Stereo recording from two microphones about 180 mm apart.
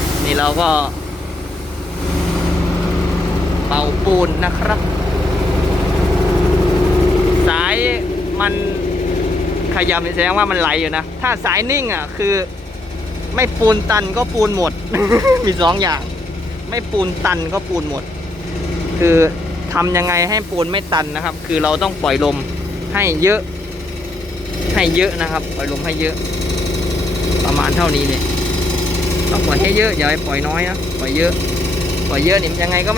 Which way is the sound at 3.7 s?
10° right (ahead or behind).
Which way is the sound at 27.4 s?
Centre (ahead or behind).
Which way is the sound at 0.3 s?
5° right (ahead or behind).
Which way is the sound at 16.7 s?
20° right (ahead or behind).